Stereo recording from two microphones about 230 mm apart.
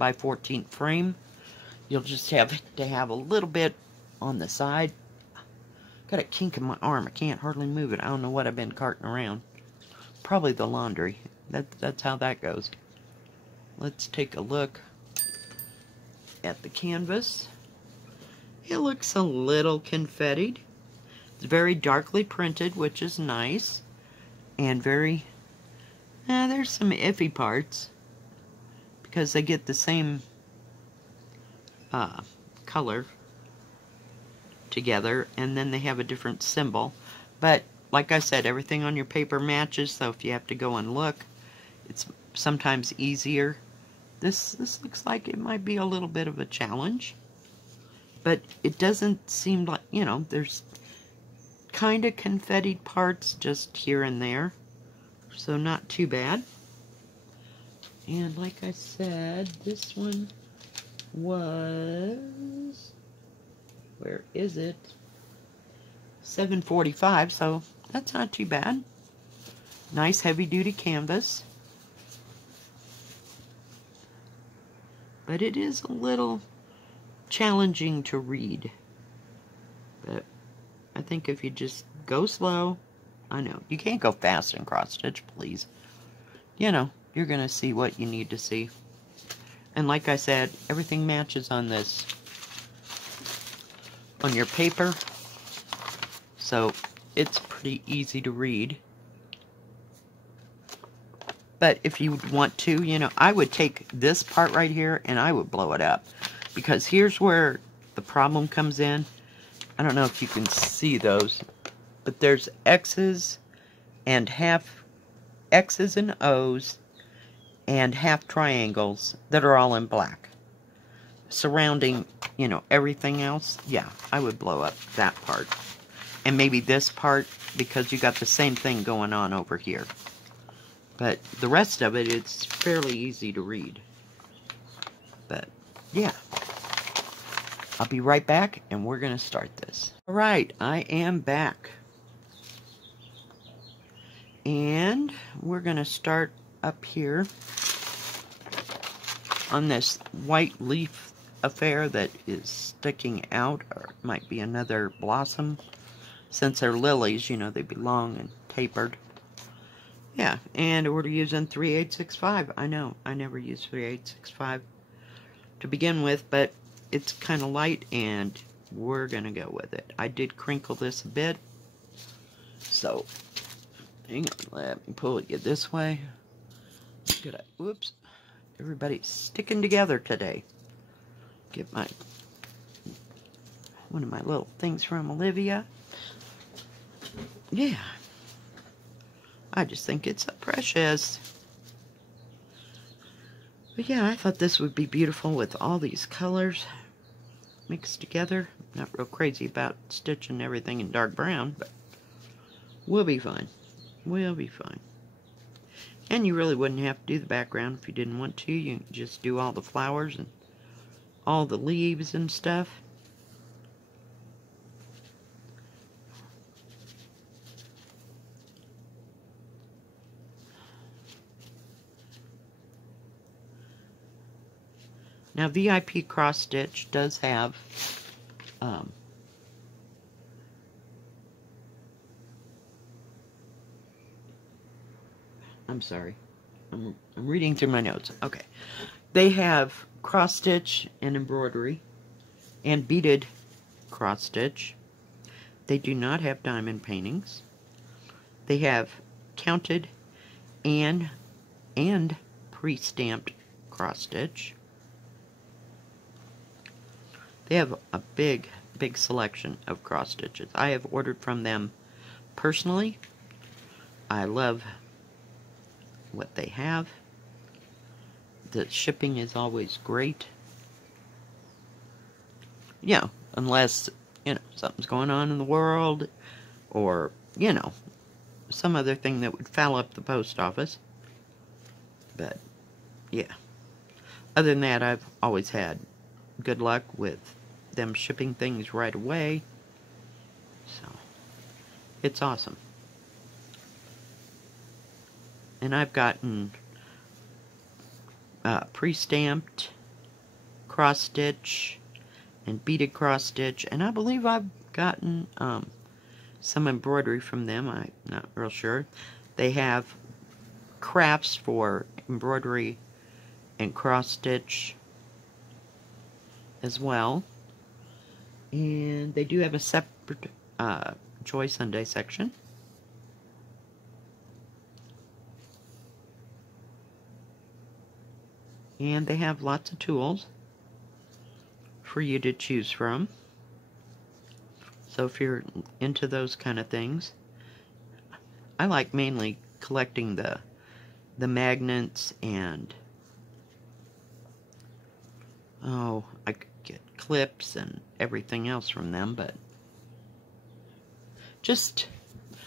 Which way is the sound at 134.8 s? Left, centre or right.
Centre.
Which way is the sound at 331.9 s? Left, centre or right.
Centre.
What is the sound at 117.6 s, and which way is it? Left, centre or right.
Speech, centre.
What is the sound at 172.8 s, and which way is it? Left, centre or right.
Speech, centre.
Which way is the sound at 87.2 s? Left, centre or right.
Centre.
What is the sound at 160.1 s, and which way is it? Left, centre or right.
Speech, centre.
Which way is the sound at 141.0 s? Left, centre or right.
Centre.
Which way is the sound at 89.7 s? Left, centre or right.
Centre.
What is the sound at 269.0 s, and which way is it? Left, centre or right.
Speech, left.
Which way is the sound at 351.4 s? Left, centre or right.
Centre.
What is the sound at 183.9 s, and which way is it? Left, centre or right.
Speech, centre.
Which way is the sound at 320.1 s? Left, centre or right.
Centre.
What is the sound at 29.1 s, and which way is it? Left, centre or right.
Speech, centre.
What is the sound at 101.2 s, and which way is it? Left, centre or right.
Speech, centre.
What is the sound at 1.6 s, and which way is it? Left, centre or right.
Speech, left.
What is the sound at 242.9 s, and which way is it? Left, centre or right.
Speech, centre.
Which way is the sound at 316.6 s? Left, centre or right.
Centre.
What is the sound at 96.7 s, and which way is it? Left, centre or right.
Speech, centre.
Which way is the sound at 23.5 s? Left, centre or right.
Centre.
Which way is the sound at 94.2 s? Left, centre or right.
Centre.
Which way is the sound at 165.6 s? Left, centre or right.
Centre.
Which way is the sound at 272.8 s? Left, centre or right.
Centre.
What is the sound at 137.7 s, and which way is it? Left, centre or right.
Speech, centre.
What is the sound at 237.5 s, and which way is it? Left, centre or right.
Speech, left.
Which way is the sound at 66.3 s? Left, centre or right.
Left.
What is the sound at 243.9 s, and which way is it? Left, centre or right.
Speech, centre.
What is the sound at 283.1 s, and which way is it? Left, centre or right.
A man's voice, centre.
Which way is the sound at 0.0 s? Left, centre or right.
Centre.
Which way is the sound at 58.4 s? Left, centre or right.
Left.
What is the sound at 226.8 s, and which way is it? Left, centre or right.
Speech, centre.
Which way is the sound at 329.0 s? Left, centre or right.
Centre.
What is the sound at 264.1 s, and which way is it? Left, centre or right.
Speech, centre.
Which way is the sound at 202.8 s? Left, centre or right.
Centre.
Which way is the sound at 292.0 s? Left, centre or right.
Centre.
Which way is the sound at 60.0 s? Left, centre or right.
Left.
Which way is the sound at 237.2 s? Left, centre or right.
Left.